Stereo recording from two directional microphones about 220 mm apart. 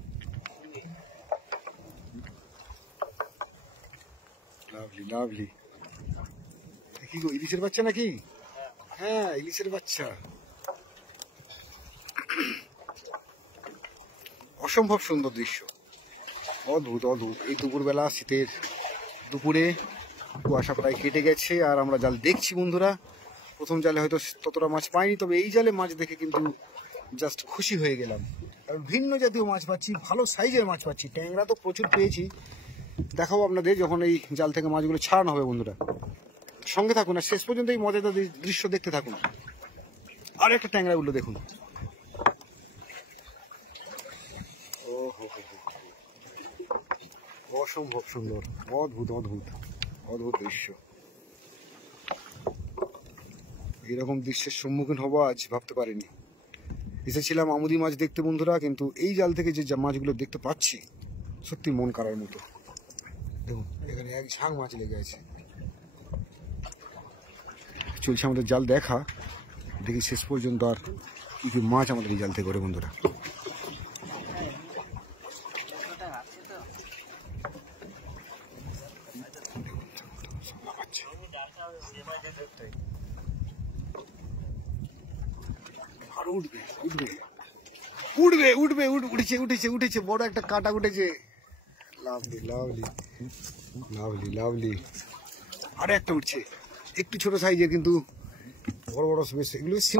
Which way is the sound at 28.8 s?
15° left (ahead or behind).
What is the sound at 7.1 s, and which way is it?
Speech, 10° right (ahead or behind).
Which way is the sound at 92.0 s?
Centre (ahead or behind).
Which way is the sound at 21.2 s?
Centre (ahead or behind).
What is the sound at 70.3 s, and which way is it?
Speech, 10° right (ahead or behind).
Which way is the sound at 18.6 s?
35° left (ahead or behind).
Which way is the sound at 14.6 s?
Centre (ahead or behind).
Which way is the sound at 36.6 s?
Centre (ahead or behind).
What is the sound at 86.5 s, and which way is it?
Speech, 35° left (ahead or behind).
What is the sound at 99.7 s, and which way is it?
A man's voice, centre (ahead or behind).